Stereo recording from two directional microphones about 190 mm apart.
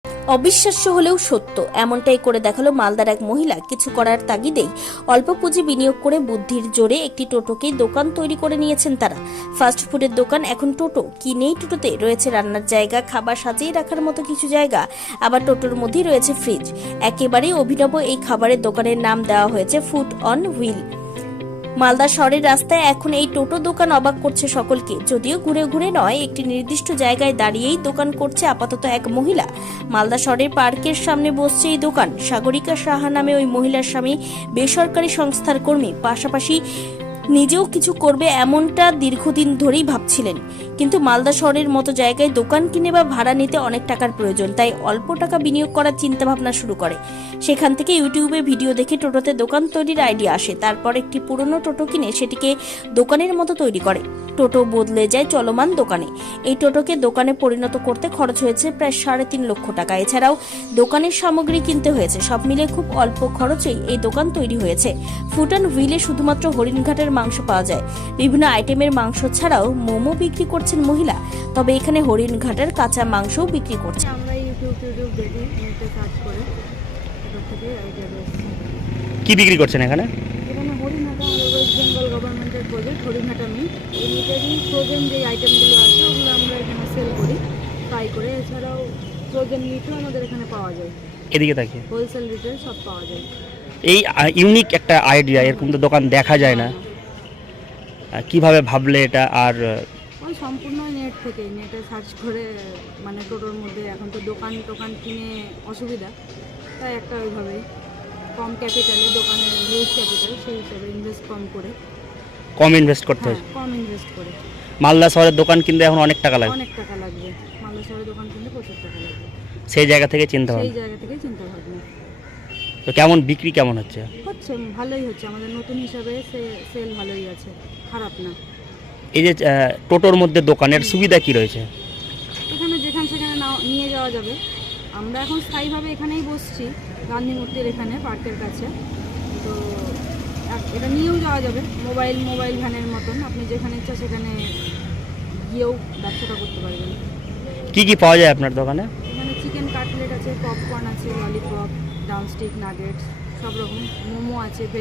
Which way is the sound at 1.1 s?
25° right (ahead or behind).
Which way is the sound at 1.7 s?
Centre (ahead or behind).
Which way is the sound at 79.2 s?
Centre (ahead or behind).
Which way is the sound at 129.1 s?
Centre (ahead or behind).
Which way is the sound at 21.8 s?
5° right (ahead or behind).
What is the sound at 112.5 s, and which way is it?
Speech, centre (ahead or behind).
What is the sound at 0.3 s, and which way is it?
A woman's voice, centre (ahead or behind).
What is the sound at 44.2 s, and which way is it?
Speech, centre (ahead or behind).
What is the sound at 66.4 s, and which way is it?
Speech, 5° right (ahead or behind).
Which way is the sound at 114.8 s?
Centre (ahead or behind).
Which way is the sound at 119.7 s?
Centre (ahead or behind).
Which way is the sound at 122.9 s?
Centre (ahead or behind).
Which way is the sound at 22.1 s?
5° right (ahead or behind).